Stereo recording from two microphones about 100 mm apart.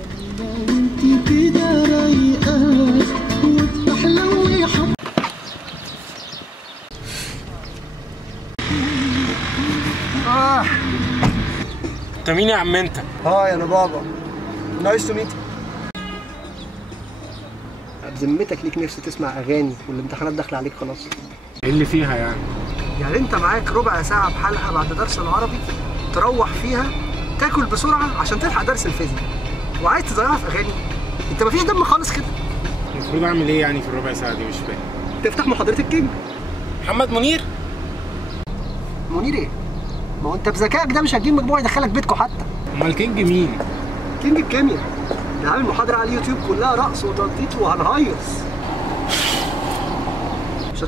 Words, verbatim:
آه. انت مين يا عم انت؟ هاي انا بابا. نايس تو ميت. بذمتك ليك نفس تسمع اغاني والامتحانات داخله عليك خلاص. ايه اللي فيها يعني؟ يعني انت معاك ربع ساعه بحلقه بعد درس العربي تروح فيها تاكل بسرعه عشان تلحق درس الفيزياء، وعايز تضيعها في اغاني؟ انت مفيش دم خالص كده. المفروض اعمل ايه يعني في الربع ساعه دي؟ مش فاهم. تفتح محاضره الكينج محمد منير. منير ايه؟ ما هو انت بذكائك ده مش هتجيب مجموع يدخلك بيتكو حتى. امال كينج مين؟ كينج الكيمياء، ده عامل محاضره على اليوتيوب كلها رقص وتنطيط وهنهيص.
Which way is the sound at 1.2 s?
55° left (ahead or behind).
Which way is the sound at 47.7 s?
10° left (ahead or behind).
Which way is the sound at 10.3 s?
5° left (ahead or behind).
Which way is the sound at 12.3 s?
Centre (ahead or behind).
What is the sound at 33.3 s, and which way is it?
Speech, 10° right (ahead or behind).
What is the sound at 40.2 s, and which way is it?
Speech, centre (ahead or behind).